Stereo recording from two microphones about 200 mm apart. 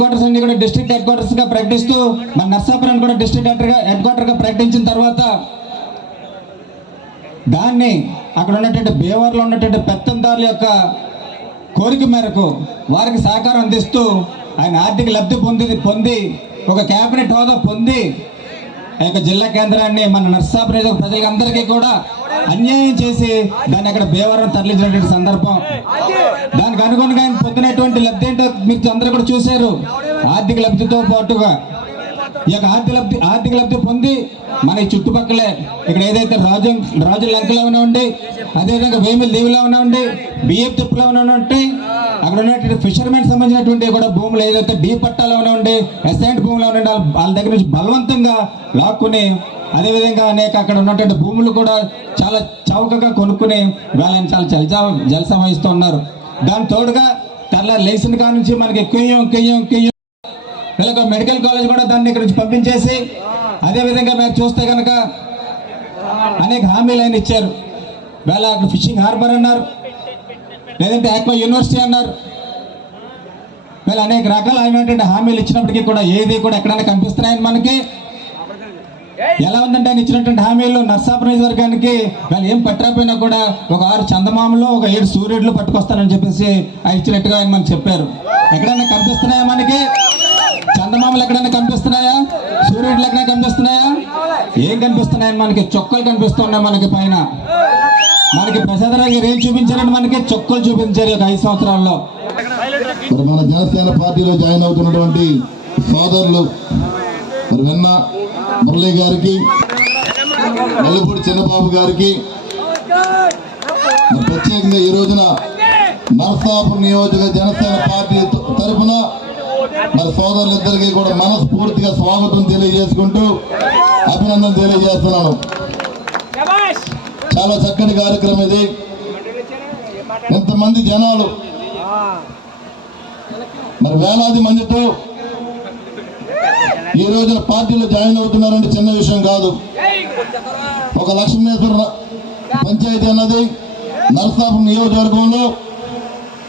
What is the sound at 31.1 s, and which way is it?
A man's voice, 65° left (ahead or behind).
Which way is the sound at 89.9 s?
50° left (ahead or behind).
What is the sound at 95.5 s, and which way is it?
Speech, 60° left (ahead or behind).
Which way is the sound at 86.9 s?
60° left (ahead or behind).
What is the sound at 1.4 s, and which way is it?
A man's voice, 60° left (ahead or behind).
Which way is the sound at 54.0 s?
60° left (ahead or behind).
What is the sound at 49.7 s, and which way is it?
A man's voice, 60° left (ahead or behind).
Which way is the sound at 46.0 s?
60° left (ahead or behind).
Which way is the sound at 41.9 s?
55° right (ahead or behind).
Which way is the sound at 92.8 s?
60° left (ahead or behind).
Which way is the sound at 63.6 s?
60° left (ahead or behind).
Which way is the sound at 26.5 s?
60° left (ahead or behind).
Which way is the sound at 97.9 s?
50° left (ahead or behind).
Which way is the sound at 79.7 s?
60° left (ahead or behind).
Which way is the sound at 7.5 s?
60° left (ahead or behind).